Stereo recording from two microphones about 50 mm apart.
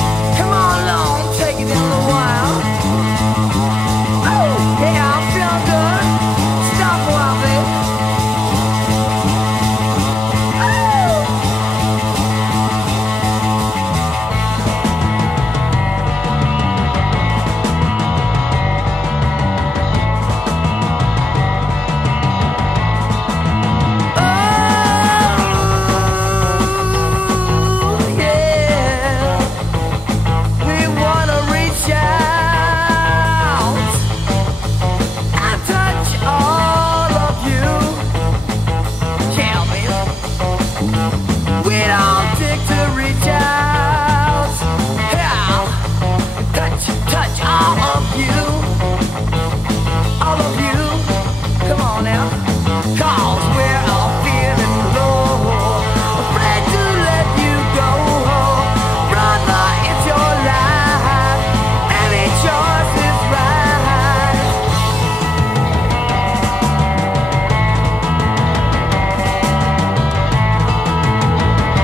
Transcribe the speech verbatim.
Come on along, take it in the wild. Oh, yeah, I'm feeling good. Stop a while, baby.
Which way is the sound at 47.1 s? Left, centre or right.
Right.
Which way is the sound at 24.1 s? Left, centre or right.
Right.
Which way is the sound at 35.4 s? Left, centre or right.
Right.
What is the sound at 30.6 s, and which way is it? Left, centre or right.
Music, right.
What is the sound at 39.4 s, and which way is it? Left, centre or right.
Music, right.